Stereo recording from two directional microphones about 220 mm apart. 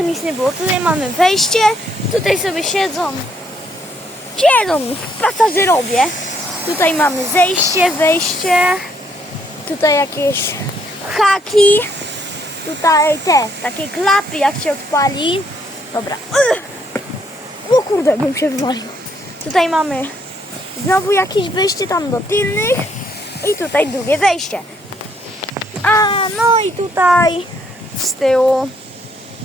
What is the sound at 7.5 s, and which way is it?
Speech, 5° right (ahead or behind).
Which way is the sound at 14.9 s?
20° left (ahead or behind).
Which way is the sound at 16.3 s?
5° left (ahead or behind).